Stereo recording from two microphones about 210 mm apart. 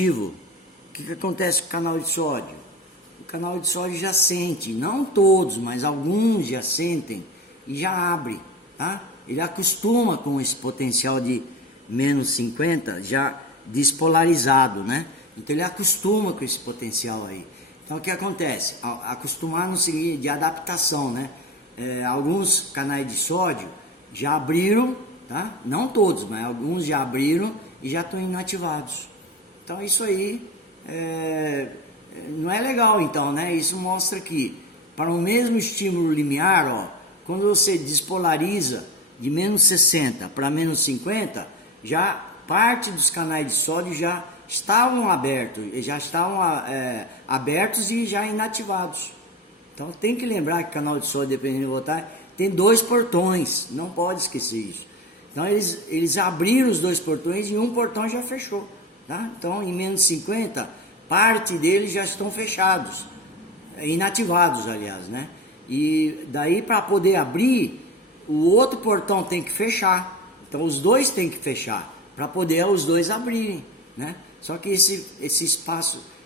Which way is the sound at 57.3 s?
50° left (ahead or behind).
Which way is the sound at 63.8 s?
50° left (ahead or behind).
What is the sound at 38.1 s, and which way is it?
Speech, 45° left (ahead or behind).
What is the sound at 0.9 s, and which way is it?
Speech, 45° left (ahead or behind).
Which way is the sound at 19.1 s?
50° left (ahead or behind).